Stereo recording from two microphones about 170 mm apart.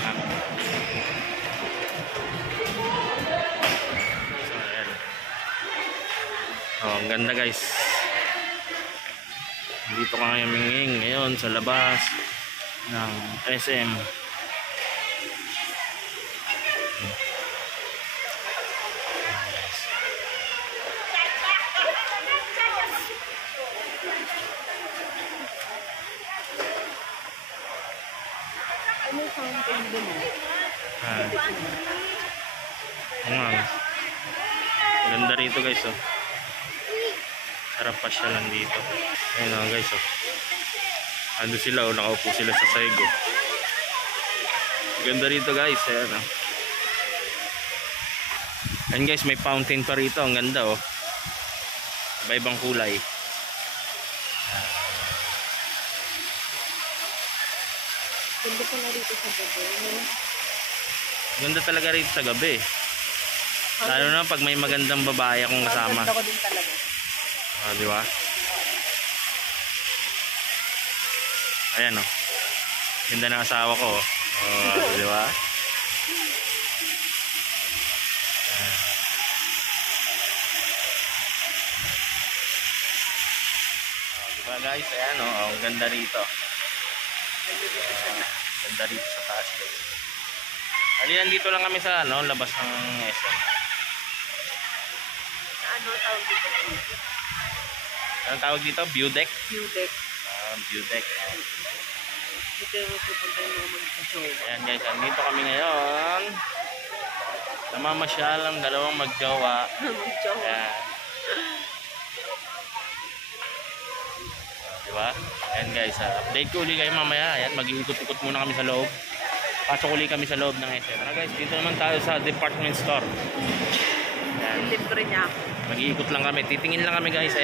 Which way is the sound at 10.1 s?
5° left (ahead or behind).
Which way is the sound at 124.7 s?
10° left (ahead or behind).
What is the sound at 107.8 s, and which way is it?
Speech, 5° right (ahead or behind).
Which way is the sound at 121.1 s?
5° left (ahead or behind).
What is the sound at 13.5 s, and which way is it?
Speech, 5° left (ahead or behind).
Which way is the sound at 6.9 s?
Centre (ahead or behind).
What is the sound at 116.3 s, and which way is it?
Speech, centre (ahead or behind).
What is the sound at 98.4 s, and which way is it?
Speech, 10° right (ahead or behind).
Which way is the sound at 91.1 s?
Centre (ahead or behind).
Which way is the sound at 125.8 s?
Centre (ahead or behind).